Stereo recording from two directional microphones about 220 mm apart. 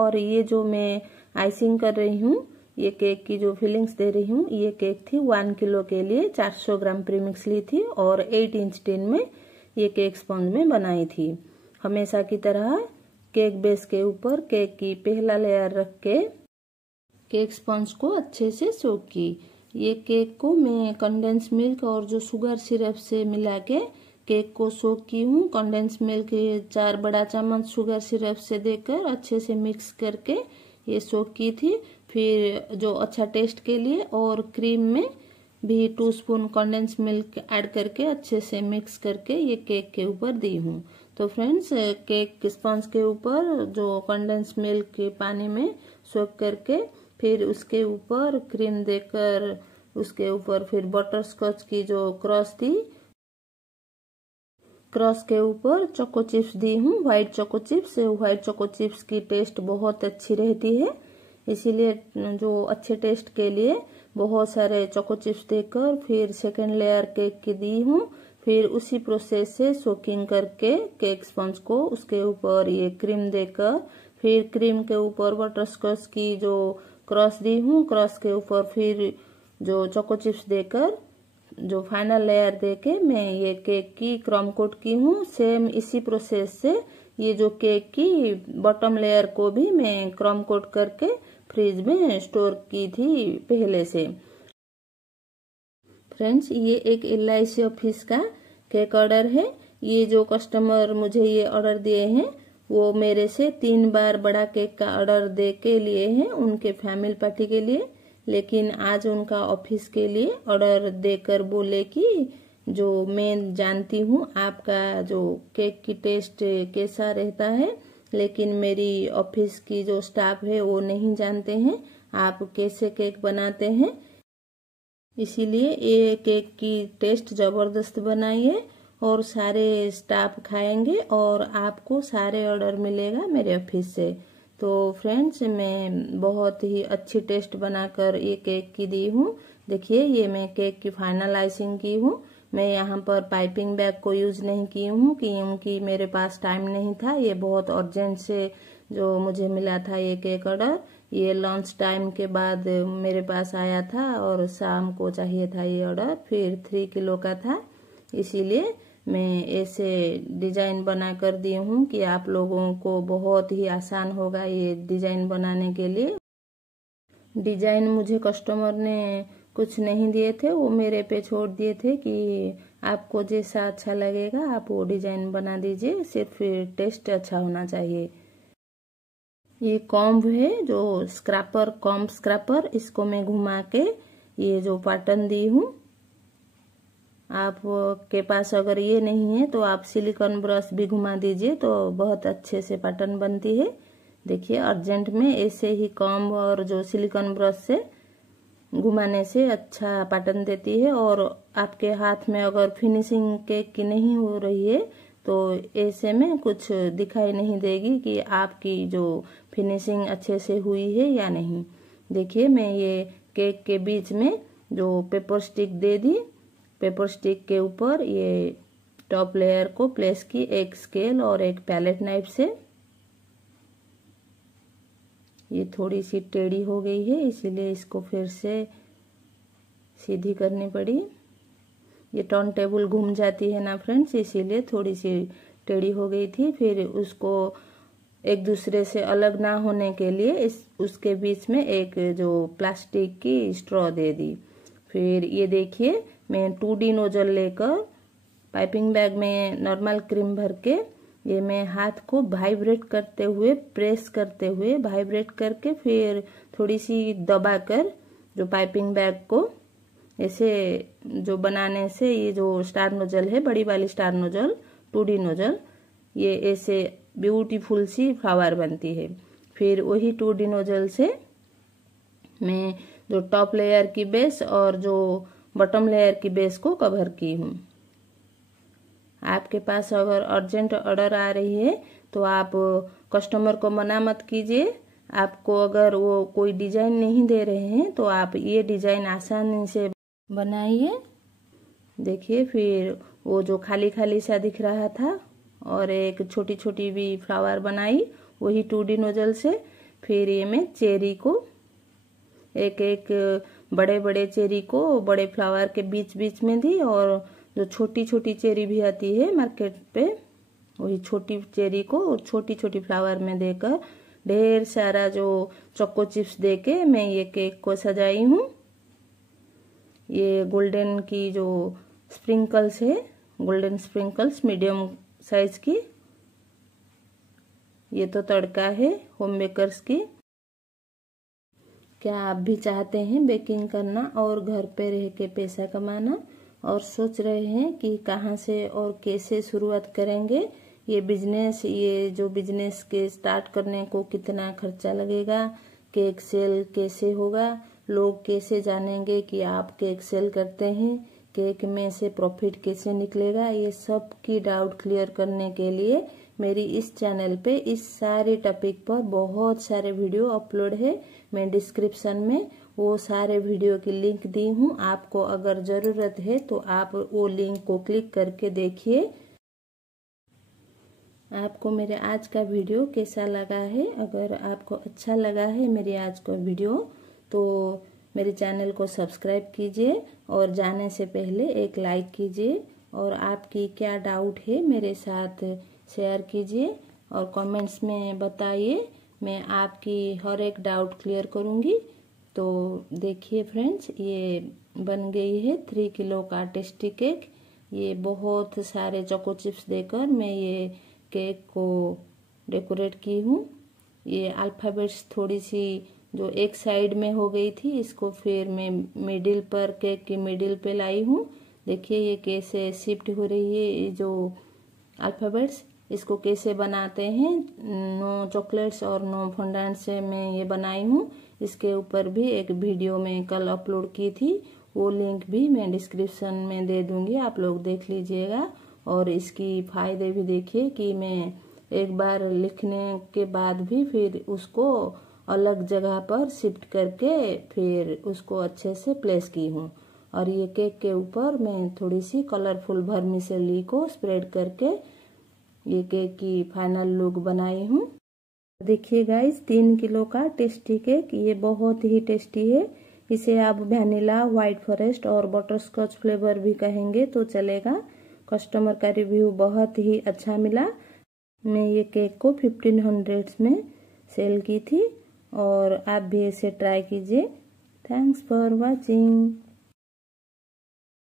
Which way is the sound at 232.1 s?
10° right (ahead or behind).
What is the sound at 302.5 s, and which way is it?
Speech, 10° right (ahead or behind).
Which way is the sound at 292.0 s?
10° right (ahead or behind).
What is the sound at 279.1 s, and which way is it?
Speech, 10° right (ahead or behind).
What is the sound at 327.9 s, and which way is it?
Speech, 10° right (ahead or behind).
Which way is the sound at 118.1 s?
20° right (ahead or behind).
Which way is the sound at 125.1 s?
20° right (ahead or behind).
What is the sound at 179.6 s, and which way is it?
Speech, 10° right (ahead or behind).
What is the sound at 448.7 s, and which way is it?
Speech, 10° right (ahead or behind).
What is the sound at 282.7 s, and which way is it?
Speech, 10° right (ahead or behind).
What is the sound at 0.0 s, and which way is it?
Speech, 10° right (ahead or behind).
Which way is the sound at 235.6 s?
10° right (ahead or behind).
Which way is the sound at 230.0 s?
10° right (ahead or behind).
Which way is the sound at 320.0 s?
10° right (ahead or behind).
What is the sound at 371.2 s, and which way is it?
Speech, 30° right (ahead or behind).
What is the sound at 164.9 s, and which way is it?
Speech, 15° right (ahead or behind).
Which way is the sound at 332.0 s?
15° right (ahead or behind).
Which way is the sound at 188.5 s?
10° right (ahead or behind).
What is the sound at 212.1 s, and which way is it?
Speech, 10° right (ahead or behind).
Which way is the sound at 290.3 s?
20° right (ahead or behind).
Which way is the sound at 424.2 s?
20° right (ahead or behind).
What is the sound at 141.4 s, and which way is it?
Speech, 15° right (ahead or behind).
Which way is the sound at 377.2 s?
30° right (ahead or behind).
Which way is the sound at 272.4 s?
10° right (ahead or behind).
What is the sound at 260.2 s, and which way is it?
Speech, 10° right (ahead or behind).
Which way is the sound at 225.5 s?
10° right (ahead or behind).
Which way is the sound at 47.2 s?
20° right (ahead or behind).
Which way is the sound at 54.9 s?
10° right (ahead or behind).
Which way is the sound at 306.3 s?
10° right (ahead or behind).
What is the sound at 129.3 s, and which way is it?
Speech, 20° right (ahead or behind).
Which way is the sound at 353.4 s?
15° right (ahead or behind).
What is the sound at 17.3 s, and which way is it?
Speech, 20° right (ahead or behind).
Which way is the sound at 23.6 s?
25° right (ahead or behind).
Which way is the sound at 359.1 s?
30° right (ahead or behind).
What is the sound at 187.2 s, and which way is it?
Speech, 15° right (ahead or behind).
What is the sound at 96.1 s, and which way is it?
Speech, 15° right (ahead or behind).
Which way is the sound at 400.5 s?
25° right (ahead or behind).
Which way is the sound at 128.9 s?
35° right (ahead or behind).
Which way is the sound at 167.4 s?
15° right (ahead or behind).